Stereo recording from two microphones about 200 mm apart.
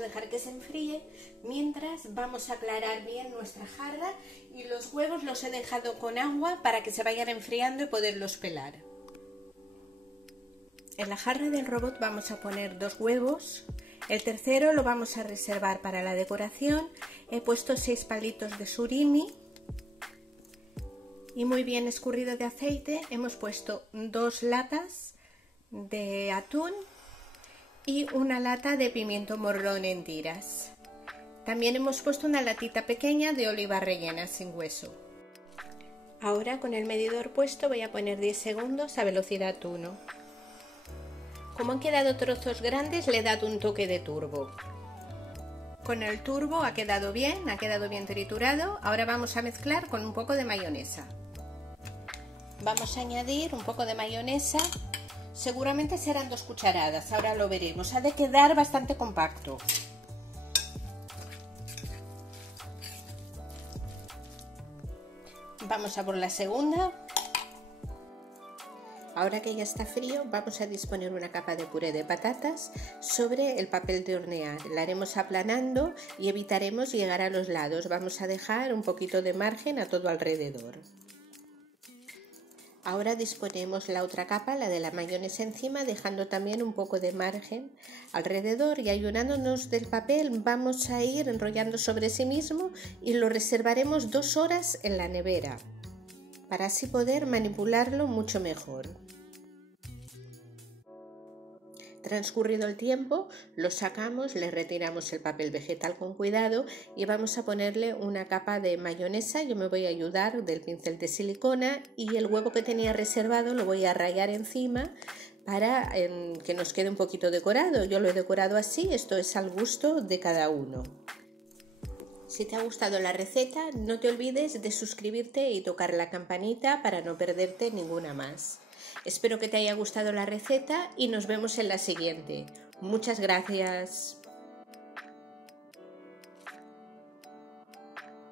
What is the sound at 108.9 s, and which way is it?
A woman's voice, 30° right (ahead or behind).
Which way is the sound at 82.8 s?
50° right (ahead or behind).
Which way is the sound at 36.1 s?
5° left (ahead or behind).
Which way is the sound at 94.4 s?
55° right (ahead or behind).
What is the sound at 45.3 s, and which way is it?
Music, centre (ahead or behind).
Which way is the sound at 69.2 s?
60° right (ahead or behind).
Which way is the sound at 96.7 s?
55° right (ahead or behind).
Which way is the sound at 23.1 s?
5° right (ahead or behind).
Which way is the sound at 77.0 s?
60° right (ahead or behind).